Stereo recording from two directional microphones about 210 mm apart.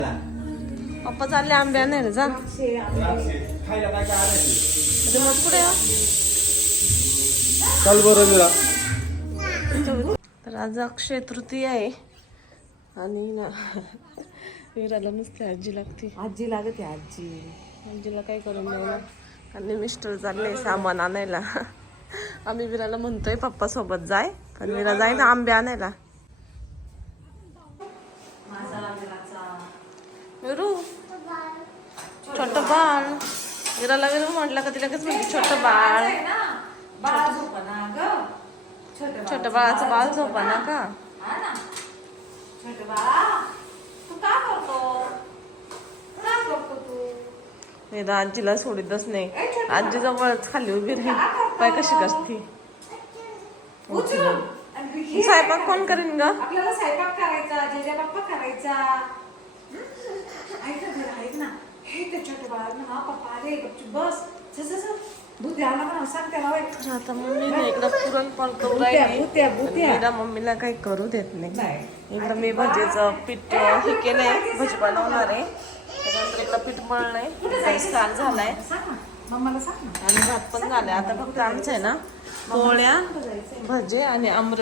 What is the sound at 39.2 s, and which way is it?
A woman's voice, 5° right (ahead or behind).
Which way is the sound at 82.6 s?
30° right (ahead or behind).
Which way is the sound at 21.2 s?
10° right (ahead or behind).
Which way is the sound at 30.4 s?
5° right (ahead or behind).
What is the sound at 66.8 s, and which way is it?
A woman's voice, 20° right (ahead or behind).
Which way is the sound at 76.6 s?
10° right (ahead or behind).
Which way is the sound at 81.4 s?
15° right (ahead or behind).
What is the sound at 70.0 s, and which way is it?
A woman's voice, 5° right (ahead or behind).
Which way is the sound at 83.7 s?
15° left (ahead or behind).